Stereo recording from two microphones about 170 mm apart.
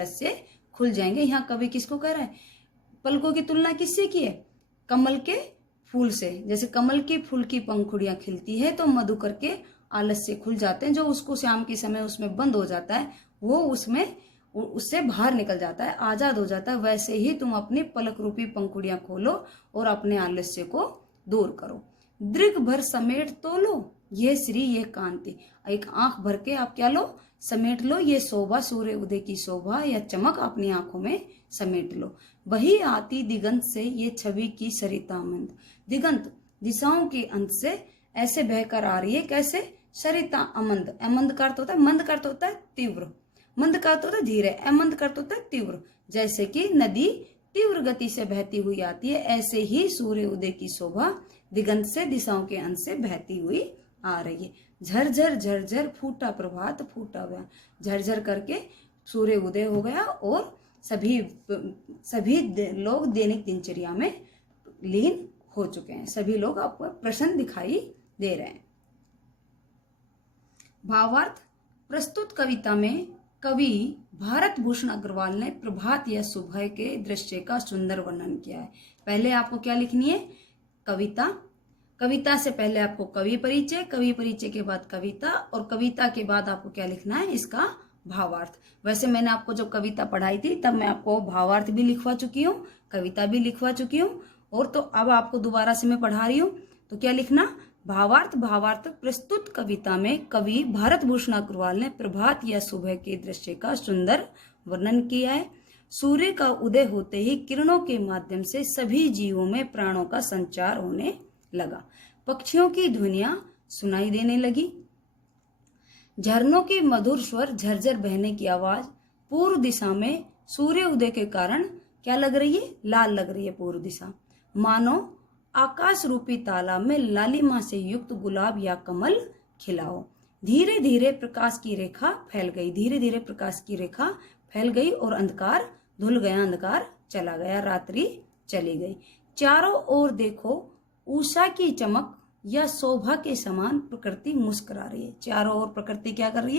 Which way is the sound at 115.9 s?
60° left (ahead or behind).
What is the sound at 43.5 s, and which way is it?
A woman's voice, 60° left (ahead or behind).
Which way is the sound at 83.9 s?
65° left (ahead or behind).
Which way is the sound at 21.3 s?
65° left (ahead or behind).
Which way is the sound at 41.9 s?
60° left (ahead or behind).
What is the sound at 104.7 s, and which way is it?
Speech, 55° left (ahead or behind).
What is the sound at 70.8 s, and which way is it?
A woman's voice, 65° left (ahead or behind).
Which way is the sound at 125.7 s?
55° left (ahead or behind).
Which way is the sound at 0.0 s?
65° left (ahead or behind).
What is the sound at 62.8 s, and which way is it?
A woman's voice, 60° left (ahead or behind).